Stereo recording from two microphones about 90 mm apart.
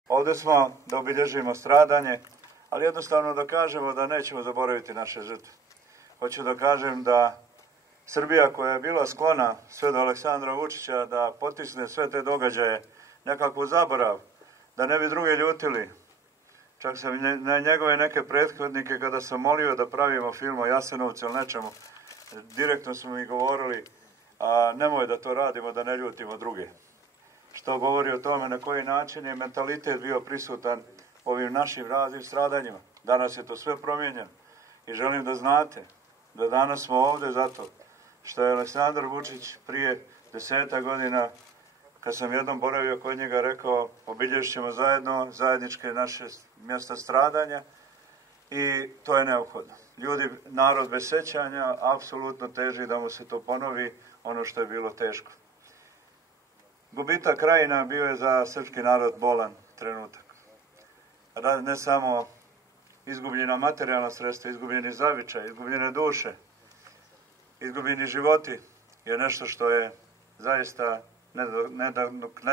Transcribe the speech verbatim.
Ovdje smo da obilježimo stradanje, ali jednostavno da kažemo da nećemo zaboraviti naše žrtve. Hoću da kažem da Srbija koja je bila sklona sve do Aleksandra Vučića da potisne sve te događaje, nekakvu zaborav, da ne bi drugi ljutili. Čak sam na njegove neke prethodnike kada sam molio da pravimo film o Jasenovcu ili nečemu, direktno smo mi govorili, a nemoj da to radimo, da ne ljutimo druge. Što govori o tome na koji način je mentalitet bio prisutan ovim našim raznim stradanjima. Danas je to sve promijenjeno i želim da znate da danas smo ovdje zato što je Aleksandar Vučić prije deseta godina, kad sam jednom boravio kod njega, rekao obilježit ćemo zajedno zajedničke naše mjesta stradanja i to je neophodno. Ljudi, narod bez sećanja, apsolutno teži da mu se to ponovi, ono što je bilo teško. Gubitak Krajina bio je za srpski narod bolan trenutak. Ne samo izgubljena materijalna sredstva, izgubljeni zavičaj, izgubljene duše, izgubljeni životi je nešto što je zaista nedoknadno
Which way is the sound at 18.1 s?
30° right (ahead or behind).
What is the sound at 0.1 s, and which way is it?
A man's voice, 35° right (ahead or behind).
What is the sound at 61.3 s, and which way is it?
A man's voice, 30° right (ahead or behind).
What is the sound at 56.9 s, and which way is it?
A man's voice, 35° right (ahead or behind).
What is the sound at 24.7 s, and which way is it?
Speech, 35° right (ahead or behind).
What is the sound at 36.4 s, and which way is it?
A man's voice, 30° right (ahead or behind).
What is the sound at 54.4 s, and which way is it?
Speech, 35° right (ahead or behind).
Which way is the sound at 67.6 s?
30° right (ahead or behind).